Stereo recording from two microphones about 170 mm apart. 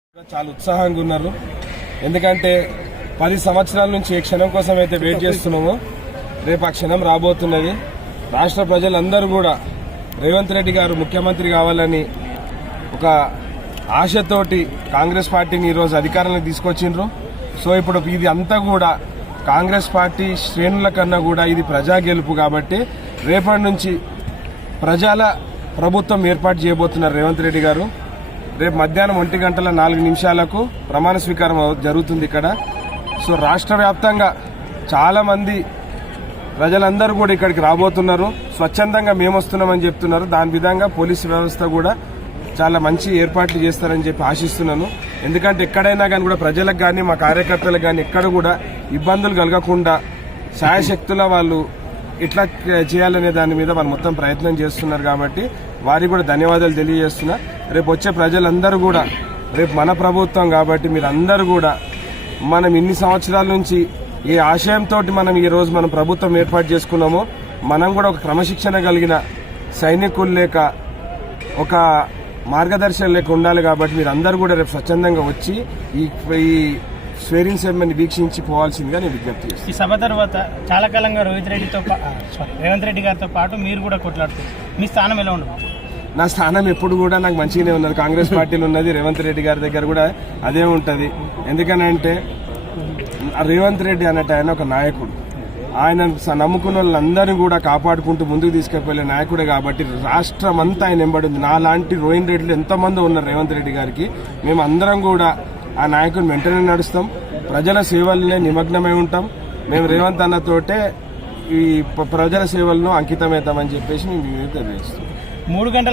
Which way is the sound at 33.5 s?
25° right (ahead or behind).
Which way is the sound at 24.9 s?
30° right (ahead or behind).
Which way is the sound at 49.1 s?
20° right (ahead or behind).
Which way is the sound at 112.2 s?
20° right (ahead or behind).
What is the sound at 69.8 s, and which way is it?
A man's voice, 20° right (ahead or behind).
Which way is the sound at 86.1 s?
25° right (ahead or behind).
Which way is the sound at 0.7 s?
35° right (ahead or behind).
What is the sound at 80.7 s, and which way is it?
A man's voice, 35° right (ahead or behind).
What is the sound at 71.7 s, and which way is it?
A man's voice, 15° right (ahead or behind).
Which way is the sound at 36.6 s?
20° right (ahead or behind).